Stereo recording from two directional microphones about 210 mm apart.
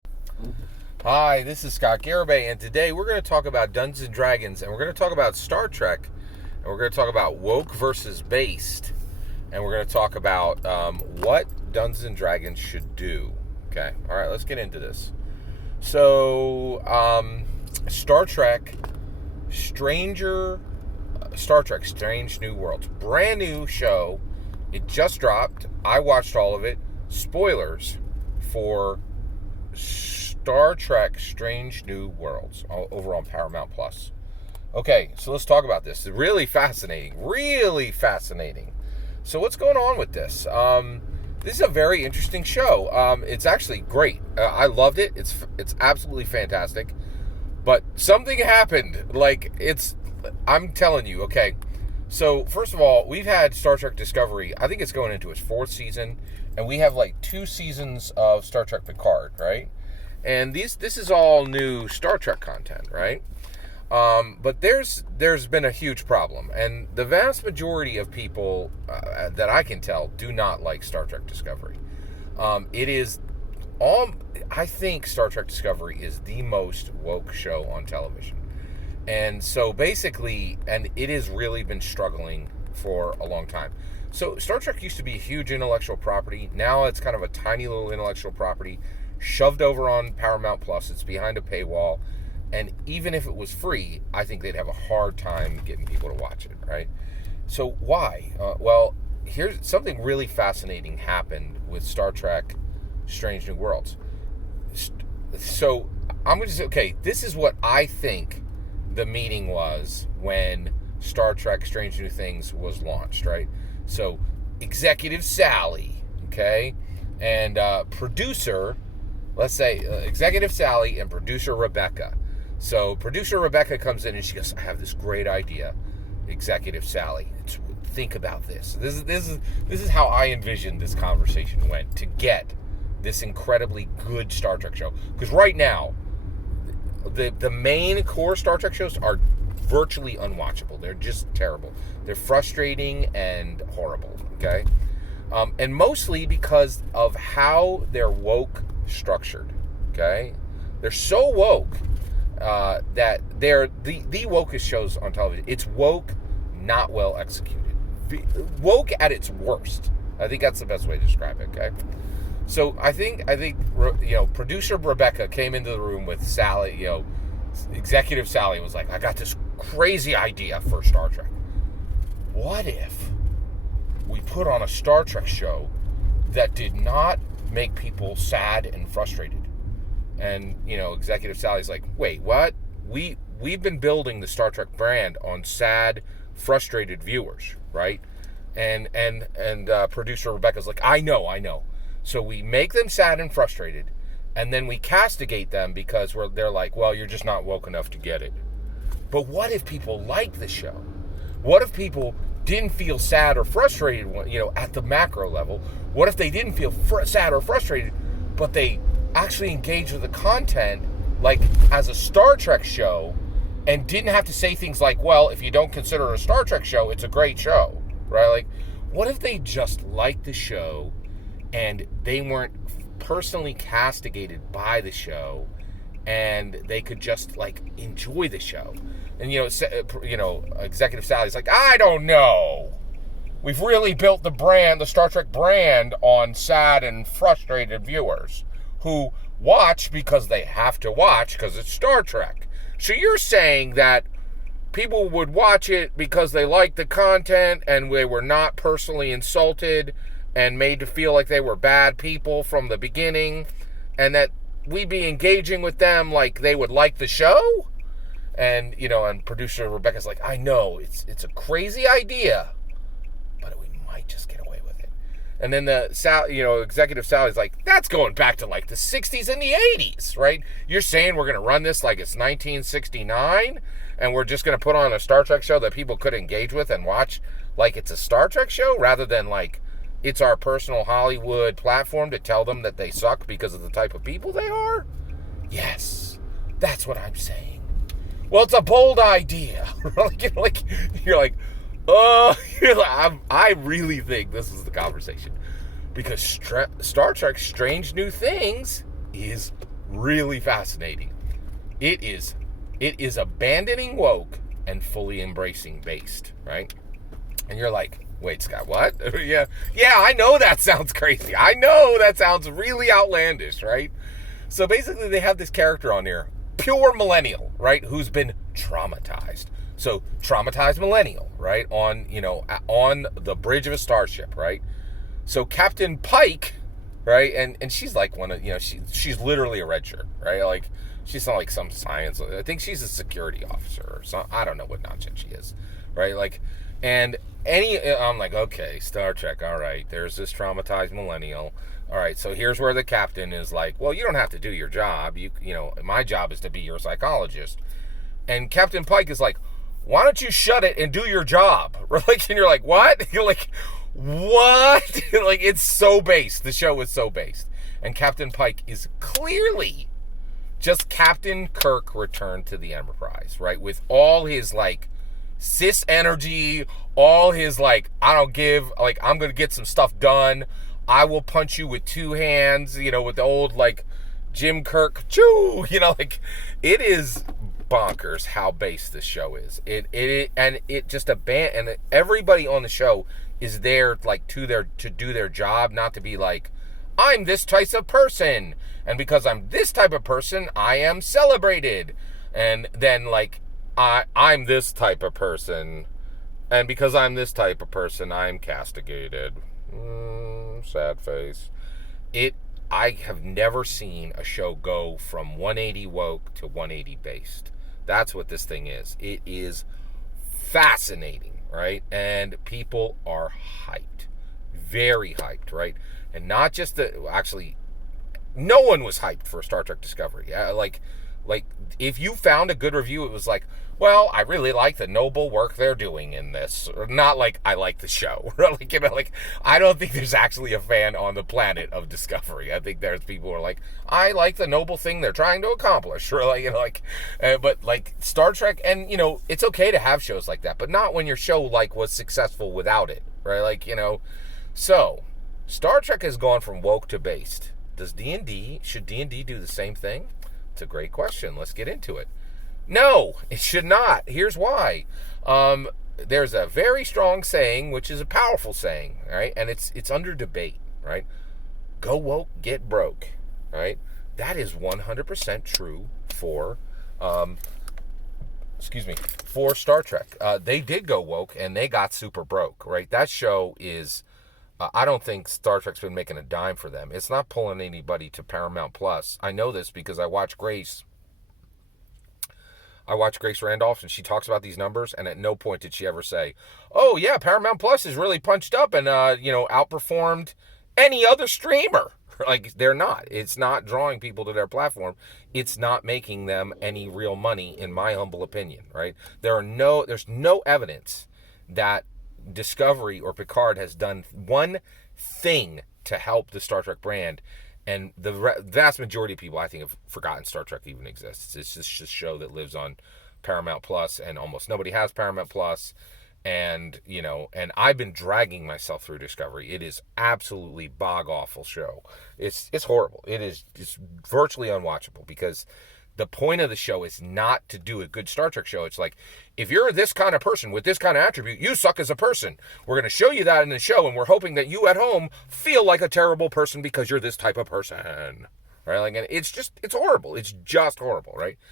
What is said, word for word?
Hi, this is Scott Garibay, and today we're going to talk about Dungeons and Dragons, and we're going to talk about Star Trek, and we're going to talk about woke versus based, and we're going to talk about um, what Dungeons and Dragons should do. Okay, all right, let's get into this. So, um, Star Trek, Stranger, Star Trek, Strange New Worlds, brand new show. It just dropped. I watched all of it. Spoilers for Star Trek Strange New Worlds over on Paramount Plus. Okay, so let's talk about this. It's really fascinating. Really fascinating. So what's going on with this? Um, this is a very interesting show. Um, it's actually great. Uh, I loved it. It's it's absolutely fantastic. But something happened. Like, it's... I'm telling you, okay. So, first of all, we've had Star Trek Discovery. I think it's going into its fourth season. And we have, like, two seasons of Star Trek Picard, right? And these, this is all new Star Trek content, right? Um, but there's there's been a huge problem. And the vast majority of people uh, that I can tell do not like Star Trek Discovery. Um, it is all... I think Star Trek Discovery is the most woke show on television. And so basically, and it has really been struggling for a long time. So Star Trek used to be a huge intellectual property. Now it's kind of a tiny little intellectual property shoved over on Paramount Plus. It's behind a paywall. And even if it was free, I think they'd have a hard time getting people to watch it, right? So why? Uh, well, here's something really fascinating happened with Star Trek Strange New Worlds. So I'm going to say, okay, this is what I think the meeting was when Star Trek Strange New Things was launched, right? So Executive Sally, okay, and uh, producer, let's say uh, Executive Sally and producer Rebecca. So producer Rebecca comes in and she goes, I have this great idea, Executive Sally. It's, think about this. This is this is this is how I envisioned this conversation went to get this incredibly good Star Trek show. Because right now, the the main core Star Trek shows are virtually unwatchable. They're just terrible. They're frustrating and horrible, okay? Um, and mostly because of how they're woke structured, okay? They're so woke uh, that they're the, the wokest shows on television. It's woke, not well executed. Woke at its worst. I think that's the best way to describe it, okay? So I think, I think you know, producer Rebecca came into the room with Sally, you know, Executive Sally was like, I got this crazy idea for Star Trek. What if we put on a Star Trek show that did not make people sad and frustrated? And, you know, Executive Sally's like, wait, what? We, we've been building the Star Trek brand on sad, frustrated viewers, right? And, and, and uh, producer Rebecca's like, I know, I know. So we make them sad and frustrated, and then we castigate them because we're they're like, well, you're just not woke enough to get it. But what if people like the show? What if people didn't feel sad or frustrated, you know, at the macro level? What if they didn't feel fr- sad or frustrated, but they actually engaged with the content, like as a Star Trek show, and didn't have to say things like, well, if you don't consider it a Star Trek show, it's a great show, right? Like, what if they just liked the show and they weren't personally castigated by the show, and they could just, like, enjoy the show? And, you know, you know, Executive Sally's like, I don't know. We've really built the brand, the Star Trek brand, on sad and frustrated viewers who watch because they have to watch because it's Star Trek. So you're saying that people would watch it because they liked the content and they were not personally insulted and made to feel like they were bad people from the beginning, and that we'd be engaging with them like they would like the show? And, you know, and producer Rebecca's like, I know, it's it's a crazy idea, but we might just get away with it. And then the, Sal, you know, Executive Sally's like, that's going back to, like, the sixties and the eighties, right? You're saying we're going to run this like it's nineteen sixty-nine, and we're just going to put on a Star Trek show that people could engage with and watch like it's a Star Trek show, rather than, like, it's our personal Hollywood platform to tell them that they suck because of the type of people they are? Yes, that's what I'm saying. Well, it's a bold idea. like, like, you're like, oh, uh, I really think this is the conversation. Because Stra- Star Trek Strange New Things is really fascinating. It is, it is abandoning woke and fully embracing based, right? And you're like, wait, Scott, what? yeah, yeah, I know that sounds crazy. I know that sounds really outlandish, right? So basically they have this character on here, pure millennial, right, who's been traumatized. So traumatized millennial, right, on, you know, on the bridge of a starship, right? So Captain Pike, right, and, and she's like one of, you know, she, she's literally a red shirt, right? Like, she's not like some science, I think she's a security officer or something. I don't know what nonsense she is, right? Like, and any, I'm like, okay, Star Trek, all right, there's this traumatized millennial. All right, so here's where the captain is like, well, you don't have to do your job. You you know, my job is to be your psychologist. And Captain Pike is like, why don't you shut it and do your job? Like, and you're like, what? You're like, what? Like, it's so based. The show is so based. And Captain Pike is clearly just Captain Kirk returned to the Enterprise, right? With all his, like, cis energy, all his, like, I don't give, like, I'm going to get some stuff done. I will punch you with two hands, you know, with the old, like, Jim Kirk, choo, you know, like, it is bonkers how based this show is. It, it, and it just, aban- and everybody on the show is there, like, to their, to do their job, not to be like, I'm this type of person, and because I'm this type of person, I am celebrated, and then, like, I, I'm this type of person, and because I'm this type of person, I'm castigated. Mm, sad face. It, I have never seen a show go from one eighty woke to one eighty based. That's what this thing is. It is fascinating, right? And people are hyped. Very hyped, right? And not just the, actually, no one was hyped for Star Trek Discovery. Yeah, like, like, if you found a good review, it was like, well, I really like the noble work they're doing in this. Not like, I like the show. Like, you know, like, I don't think there's actually a fan on the planet of Discovery. I think there's people who are like, I like the noble thing they're trying to accomplish. Or like, you know, like, uh, but like Star Trek, and, you know, it's okay to have shows like that, but not when your show, like, was successful without it, right? Like, you know, so Star Trek has gone from woke to based. Does D and D, should D and D do the same thing? It's a great question. Let's get into it. No, it should not. Here's why. Um, there's a very strong saying, which is a powerful saying, right? And it's it's under debate, right? Go woke, get broke, right? That is one hundred percent true for, um, excuse me, for Star Trek. Uh, they did go woke, and they got super broke, right? That show is, uh, I don't think Star Trek's been making a dime for them. It's not pulling anybody to Paramount Plus. I know this because I watch Grace. I watch Grace Randolph, and she talks about these numbers, and at no point did she ever say, oh, yeah, Paramount Plus is really punched up and, uh, you know, outperformed any other streamer. Like, they're not. It's not drawing people to their platform. It's not making them any real money, in my humble opinion, right? There are no, there's no evidence that Discovery or Picard has done one thing to help the Star Trek brand. And the re- vast majority of people, I think, have forgotten Star Trek even exists. It's just a show that lives on Paramount Plus, and almost nobody has Paramount Plus. And, you know, and I've been dragging myself through Discovery. It is absolutely bog-awful show. It's it's horrible. It is just virtually unwatchable, because the point of the show is not to do a good Star Trek show. It's like, if you're this kind of person with this kind of attribute, you suck as a person. We're going to show you that in the show, and we're hoping that you at home feel like a terrible person because you're this type of person. Right? Like, and it's just, it's horrible. It's just horrible, right?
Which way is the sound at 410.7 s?
10° right (ahead or behind).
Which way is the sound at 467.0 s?
10° right (ahead or behind).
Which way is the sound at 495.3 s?
10° right (ahead or behind).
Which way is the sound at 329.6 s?
10° right (ahead or behind).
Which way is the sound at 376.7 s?
10° right (ahead or behind).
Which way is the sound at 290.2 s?
10° right (ahead or behind).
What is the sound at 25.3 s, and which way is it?
Speech, 10° right (ahead or behind).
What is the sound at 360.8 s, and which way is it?
Speech, 10° right (ahead or behind).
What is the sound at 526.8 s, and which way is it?
Speech, 10° right (ahead or behind).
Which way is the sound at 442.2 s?
15° right (ahead or behind).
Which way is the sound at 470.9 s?
10° right (ahead or behind).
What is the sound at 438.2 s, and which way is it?
Speech, 10° right (ahead or behind).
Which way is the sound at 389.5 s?
10° right (ahead or behind).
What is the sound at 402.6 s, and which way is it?
Speech, 10° right (ahead or behind).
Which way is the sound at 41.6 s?
10° right (ahead or behind).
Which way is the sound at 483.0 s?
10° right (ahead or behind).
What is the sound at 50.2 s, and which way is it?
Speech, 5° right (ahead or behind).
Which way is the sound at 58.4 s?
20° right (ahead or behind).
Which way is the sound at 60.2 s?
5° right (ahead or behind).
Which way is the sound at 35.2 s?
10° right (ahead or behind).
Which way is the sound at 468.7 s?
55° right (ahead or behind).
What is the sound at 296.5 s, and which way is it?
Speech, 10° right (ahead or behind).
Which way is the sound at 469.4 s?
15° right (ahead or behind).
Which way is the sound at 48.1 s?
5° right (ahead or behind).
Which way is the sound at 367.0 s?
10° right (ahead or behind).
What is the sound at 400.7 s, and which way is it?
Speech, 10° right (ahead or behind).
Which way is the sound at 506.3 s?
10° right (ahead or behind).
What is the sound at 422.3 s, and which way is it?
Speech, 10° right (ahead or behind).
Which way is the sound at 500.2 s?
10° right (ahead or behind).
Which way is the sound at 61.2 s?
5° left (ahead or behind).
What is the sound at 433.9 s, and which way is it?
Speech, 10° right (ahead or behind).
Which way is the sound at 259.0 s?
10° right (ahead or behind).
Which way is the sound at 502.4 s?
10° right (ahead or behind).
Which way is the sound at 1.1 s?
15° right (ahead or behind).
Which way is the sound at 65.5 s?
10° right (ahead or behind).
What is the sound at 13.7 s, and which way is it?
Speech, 10° right (ahead or behind).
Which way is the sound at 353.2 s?
10° right (ahead or behind).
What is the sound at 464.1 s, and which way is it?
Speech, 10° right (ahead or behind).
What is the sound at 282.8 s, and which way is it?
Speech, 10° right (ahead or behind).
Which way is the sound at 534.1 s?
10° right (ahead or behind).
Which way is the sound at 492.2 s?
10° right (ahead or behind).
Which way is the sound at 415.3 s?
10° right (ahead or behind).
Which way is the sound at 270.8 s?
10° right (ahead or behind).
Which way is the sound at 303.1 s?
10° right (ahead or behind).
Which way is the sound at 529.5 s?
10° right (ahead or behind).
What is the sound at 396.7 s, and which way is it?
Speech, 10° right (ahead or behind).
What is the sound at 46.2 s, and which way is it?
Speech, 5° right (ahead or behind).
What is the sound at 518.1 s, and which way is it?
Speech, 10° right (ahead or behind).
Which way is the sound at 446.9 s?
10° right (ahead or behind).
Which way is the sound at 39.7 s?
10° right (ahead or behind).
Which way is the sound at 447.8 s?
10° right (ahead or behind).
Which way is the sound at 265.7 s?
15° right (ahead or behind).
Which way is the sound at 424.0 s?
10° right (ahead or behind).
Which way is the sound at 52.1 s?
10° right (ahead or behind).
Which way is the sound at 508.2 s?
10° right (ahead or behind).